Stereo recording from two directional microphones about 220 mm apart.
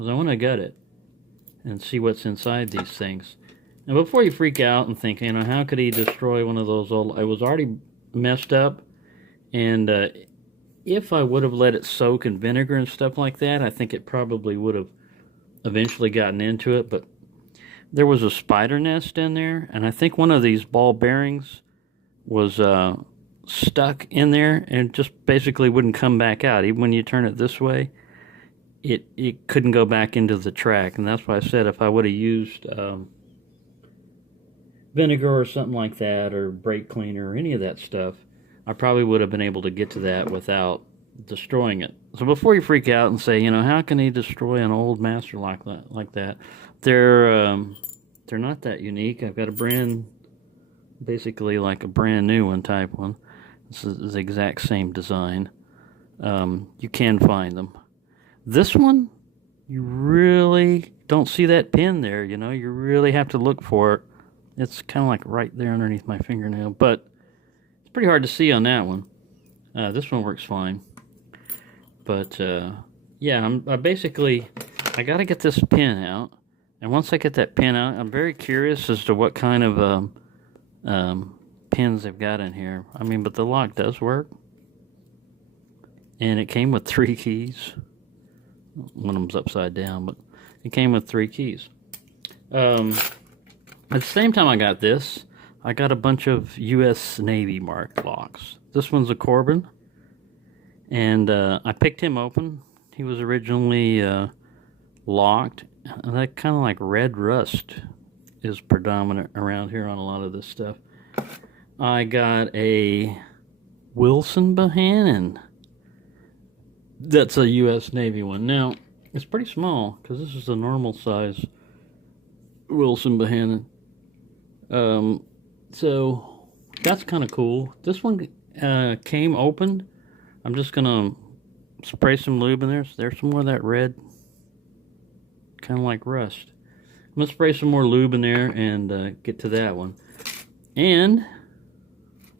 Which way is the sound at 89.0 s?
45° right (ahead or behind).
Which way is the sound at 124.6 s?
45° right (ahead or behind).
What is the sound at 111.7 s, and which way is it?
Speech, 45° right (ahead or behind).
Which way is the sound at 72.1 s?
40° right (ahead or behind).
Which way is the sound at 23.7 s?
45° right (ahead or behind).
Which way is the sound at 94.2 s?
45° right (ahead or behind).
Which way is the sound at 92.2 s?
40° right (ahead or behind).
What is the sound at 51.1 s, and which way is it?
Speech, 45° right (ahead or behind).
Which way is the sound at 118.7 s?
30° right (ahead or behind).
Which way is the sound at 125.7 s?
25° right (ahead or behind).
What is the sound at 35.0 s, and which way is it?
Speech, 30° right (ahead or behind).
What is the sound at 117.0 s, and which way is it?
Speech, 45° right (ahead or behind).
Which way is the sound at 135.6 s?
45° right (ahead or behind).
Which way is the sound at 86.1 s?
45° right (ahead or behind).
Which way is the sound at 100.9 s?
50° right (ahead or behind).